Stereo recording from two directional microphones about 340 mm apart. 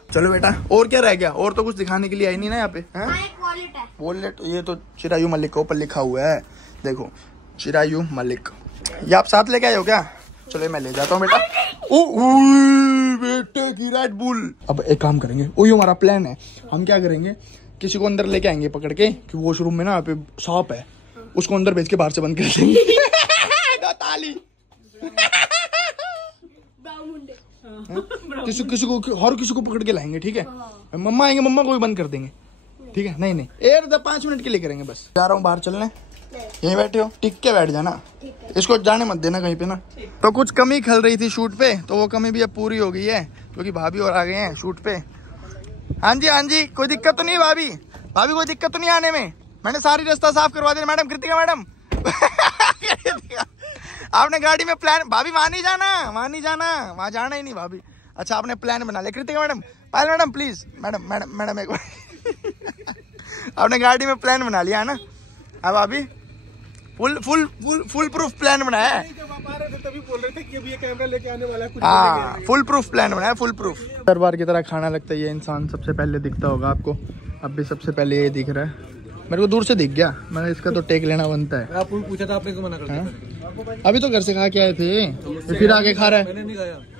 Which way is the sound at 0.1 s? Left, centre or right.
Centre.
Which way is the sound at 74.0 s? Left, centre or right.
Centre.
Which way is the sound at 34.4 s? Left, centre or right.
Centre.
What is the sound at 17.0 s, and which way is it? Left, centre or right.
Speech, left.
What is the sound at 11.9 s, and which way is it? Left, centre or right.
Speech, centre.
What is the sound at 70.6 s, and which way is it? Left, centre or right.
Speech, right.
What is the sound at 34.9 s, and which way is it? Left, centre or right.
Speech, centre.